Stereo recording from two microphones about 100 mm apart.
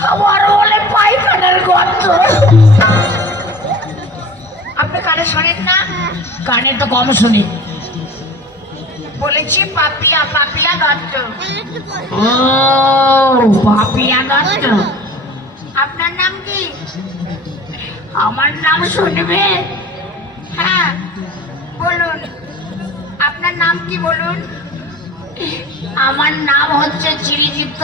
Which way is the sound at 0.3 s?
25° left (ahead or behind).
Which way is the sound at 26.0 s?
20° left (ahead or behind).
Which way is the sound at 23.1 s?
20° left (ahead or behind).